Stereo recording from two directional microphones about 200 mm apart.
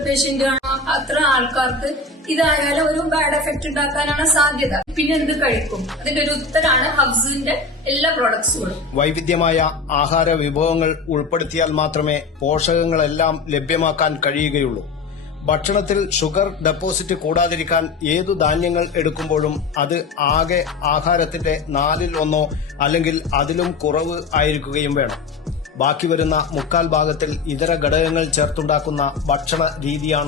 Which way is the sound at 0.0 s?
Centre (ahead or behind).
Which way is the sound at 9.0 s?
35° left (ahead or behind).